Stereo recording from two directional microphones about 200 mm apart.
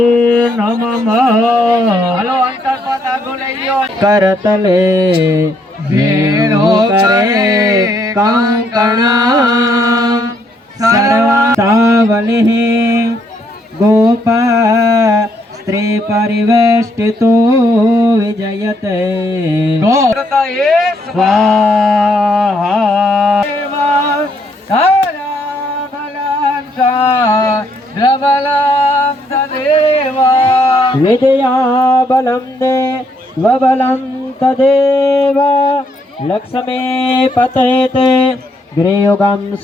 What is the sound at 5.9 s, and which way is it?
Music, 15° right (ahead or behind).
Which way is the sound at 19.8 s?
15° right (ahead or behind).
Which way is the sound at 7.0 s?
20° right (ahead or behind).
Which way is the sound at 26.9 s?
10° left (ahead or behind).